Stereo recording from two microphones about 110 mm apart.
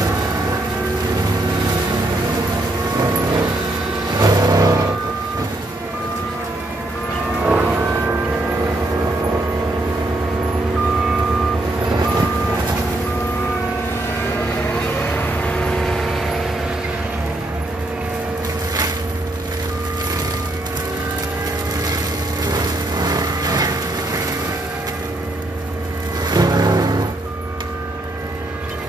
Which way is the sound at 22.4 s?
35° right (ahead or behind).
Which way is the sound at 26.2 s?
40° right (ahead or behind).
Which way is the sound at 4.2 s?
35° right (ahead or behind).